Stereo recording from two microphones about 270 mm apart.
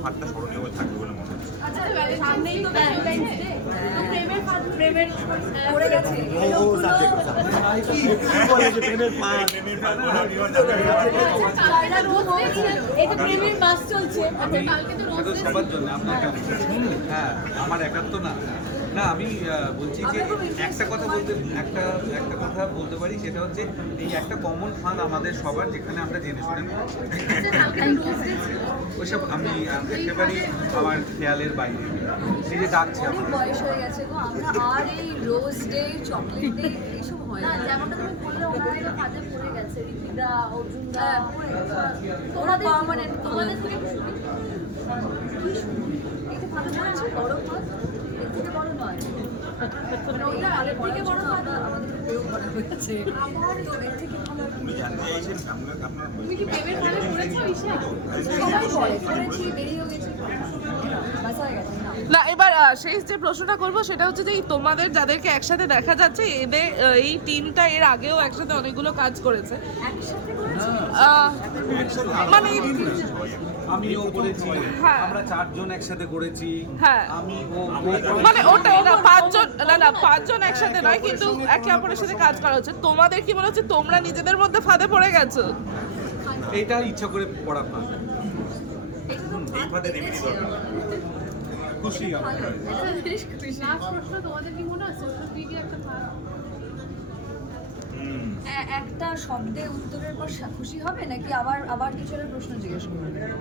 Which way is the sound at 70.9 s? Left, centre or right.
Centre.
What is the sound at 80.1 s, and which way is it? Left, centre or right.
Speech, right.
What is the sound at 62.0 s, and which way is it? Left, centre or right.
Speech, centre.